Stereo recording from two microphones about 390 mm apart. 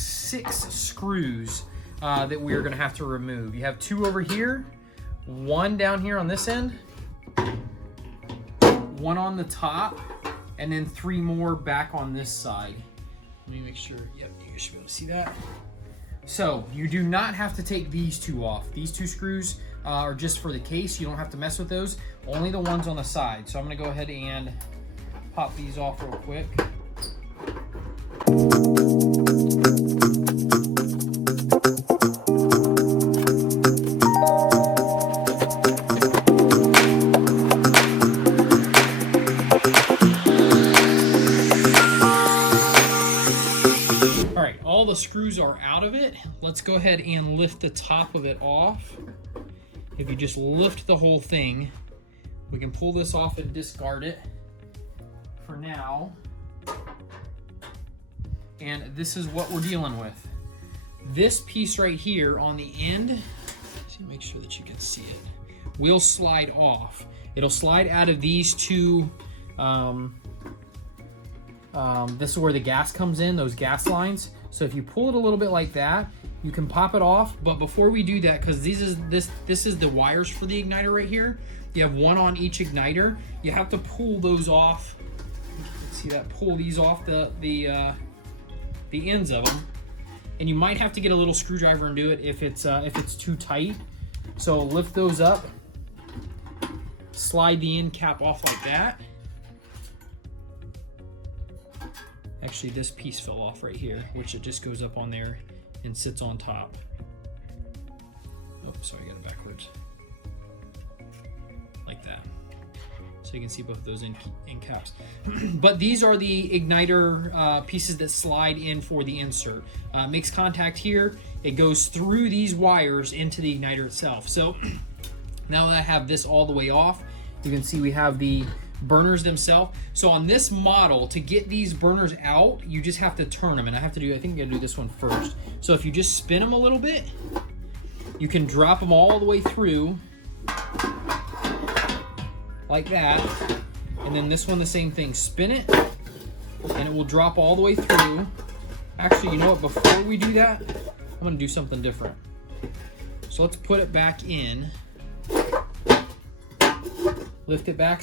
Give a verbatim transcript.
six screws uh, that we are gonna have to remove. You have two over here, one down here on this end, one on the top, and then three more back on this side. Let me make sure, yep, you should be able to see that. So you do not have to take these two off. These two screws uh, are just for the case. You don't have to mess with those, only the ones on the side. So I'm gonna go ahead and pop these off real quick. The screws are out of it. Let's go ahead and lift the top of it off. If you just lift the whole thing, we can pull this off and discard it for now. And this is what we're dealing with. This piece right here on the end, see, make sure that you can see it, will slide off. It'll slide out of these two um, um, this is where the gas comes in, those gas lines. So if you pull it a little bit like that, you can pop it off. But before we do that, because these is this this is the wires for the igniter right here. You have one on each igniter. You have to pull those off. See that? Pull these off the the uh, the ends of them, and you might have to get a little screwdriver and do it if it's uh, if it's too tight. So lift those up, slide the end cap off like that. Actually, this piece fell off right here, which it just goes up on there and sits on top. Oh, sorry, I got it backwards. Like that. So you can see both of those end, end caps. But these are the igniter uh, pieces that slide in for the insert. Uh, makes contact here. It goes through these wires into the igniter itself. So now that I have this all the way off, you can see we have the burners themselves. So on this model, to get these burners out, you just have to turn them. And I have to do, I think I'm gonna do this one first. So if you just spin them a little bit, you can drop them all the way through like that. And then this one, the same thing, spin it and it will drop all the way through. Actually, you know what, before we do that, I'm gonna do something different. So let's put it back in. Lift it back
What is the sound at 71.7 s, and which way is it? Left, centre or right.
Speech, centre.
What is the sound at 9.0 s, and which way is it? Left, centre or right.
Speech, centre.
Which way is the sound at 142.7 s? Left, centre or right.
Centre.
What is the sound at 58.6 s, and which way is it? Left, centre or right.
Speech, centre.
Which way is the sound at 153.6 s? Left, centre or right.
Centre.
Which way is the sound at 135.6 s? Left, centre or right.
Centre.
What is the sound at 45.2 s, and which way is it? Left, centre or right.
Speech, centre.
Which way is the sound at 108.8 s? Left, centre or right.
Centre.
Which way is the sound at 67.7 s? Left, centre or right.
Centre.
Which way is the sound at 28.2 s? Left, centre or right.
Centre.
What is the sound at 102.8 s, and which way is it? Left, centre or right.
Speech, centre.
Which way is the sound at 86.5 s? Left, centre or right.
Centre.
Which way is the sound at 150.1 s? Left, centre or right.
Centre.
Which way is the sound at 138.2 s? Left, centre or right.
Centre.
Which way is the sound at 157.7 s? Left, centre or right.
Centre.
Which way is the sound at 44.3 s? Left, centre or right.
Centre.